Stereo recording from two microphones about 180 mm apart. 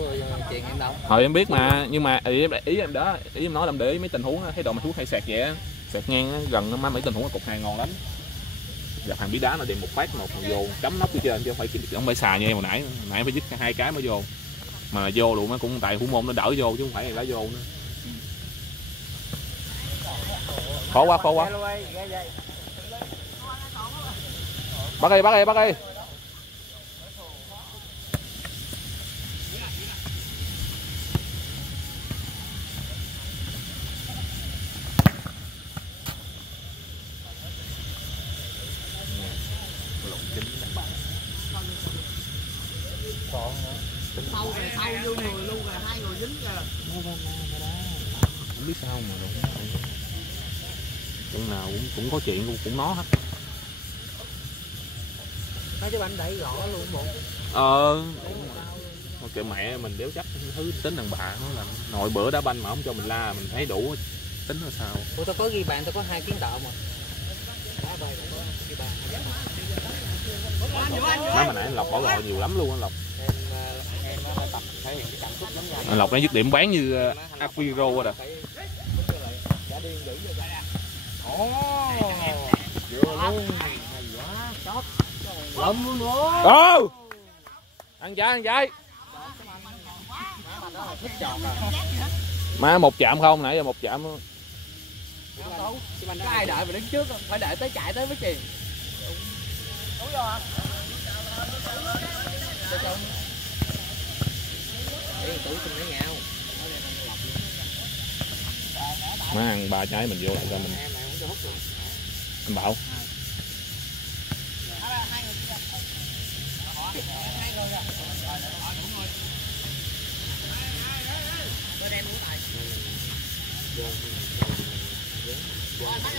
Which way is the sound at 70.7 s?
55° left (ahead or behind).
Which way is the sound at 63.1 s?
25° left (ahead or behind).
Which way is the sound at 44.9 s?
60° left (ahead or behind).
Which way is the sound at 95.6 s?
35° left (ahead or behind).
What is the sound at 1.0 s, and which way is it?
Speech, 35° left (ahead or behind).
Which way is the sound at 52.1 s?
20° left (ahead or behind).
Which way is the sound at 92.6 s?
25° left (ahead or behind).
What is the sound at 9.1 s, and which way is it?
Speech, 25° left (ahead or behind).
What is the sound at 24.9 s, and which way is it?
Speech, 20° left (ahead or behind).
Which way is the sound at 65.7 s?
40° left (ahead or behind).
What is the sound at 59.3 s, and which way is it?
Speech, 25° left (ahead or behind).